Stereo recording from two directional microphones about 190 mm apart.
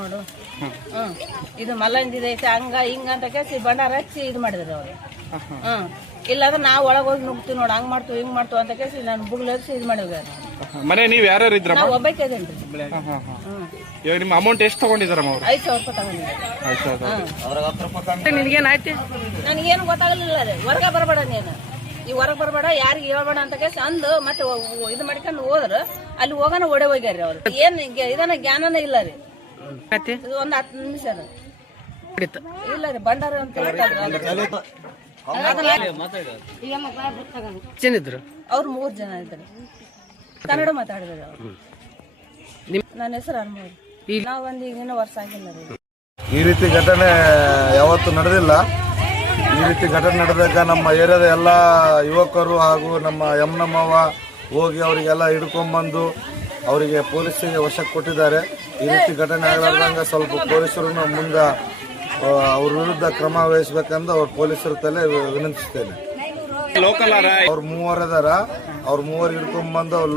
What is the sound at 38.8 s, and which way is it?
Speech, 25° right (ahead or behind).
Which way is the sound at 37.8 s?
5° right (ahead or behind).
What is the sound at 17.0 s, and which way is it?
Speech, 25° right (ahead or behind).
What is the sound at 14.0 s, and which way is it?
Speech, 70° right (ahead or behind).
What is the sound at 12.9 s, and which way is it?
Speech, 55° right (ahead or behind).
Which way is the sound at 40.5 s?
25° right (ahead or behind).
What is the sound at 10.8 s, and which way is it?
Speech, 65° right (ahead or behind).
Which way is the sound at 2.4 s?
25° right (ahead or behind).